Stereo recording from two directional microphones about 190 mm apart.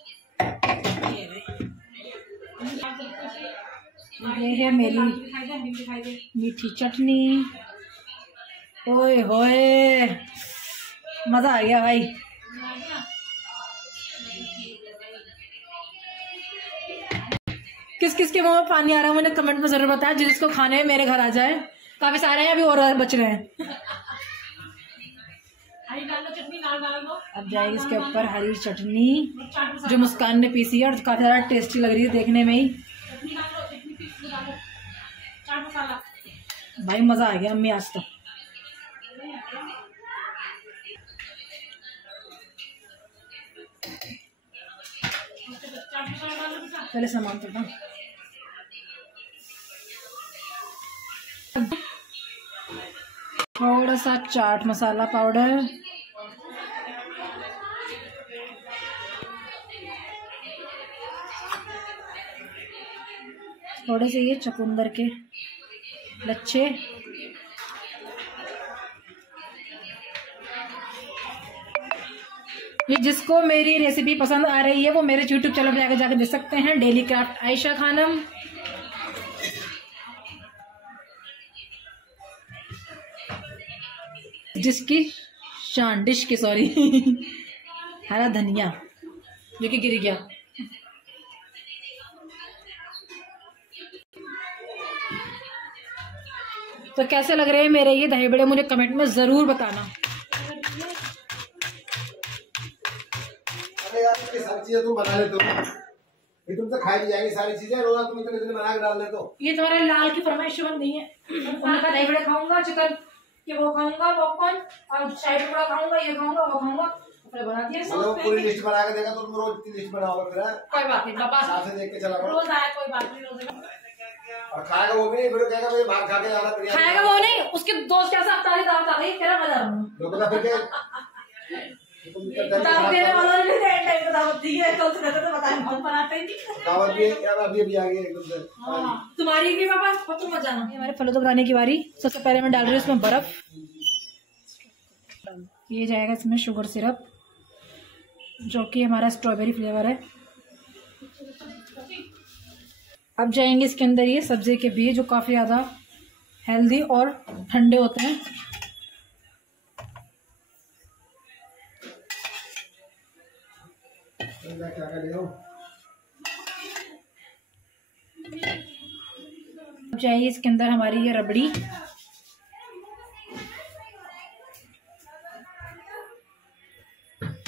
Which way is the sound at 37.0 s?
40° right (ahead or behind).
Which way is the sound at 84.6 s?
25° right (ahead or behind).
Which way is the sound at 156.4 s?
30° right (ahead or behind).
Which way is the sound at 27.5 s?
30° right (ahead or behind).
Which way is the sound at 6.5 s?
25° right (ahead or behind).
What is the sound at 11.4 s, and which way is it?
Speech, 40° right (ahead or behind).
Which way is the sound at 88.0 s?
30° right (ahead or behind).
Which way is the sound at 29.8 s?
35° right (ahead or behind).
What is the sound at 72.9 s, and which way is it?
A woman's voice, 30° right (ahead or behind).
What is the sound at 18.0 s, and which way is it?
A woman's voice, 25° right (ahead or behind).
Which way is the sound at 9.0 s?
35° right (ahead or behind).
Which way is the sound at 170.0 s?
40° right (ahead or behind).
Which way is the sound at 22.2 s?
30° right (ahead or behind).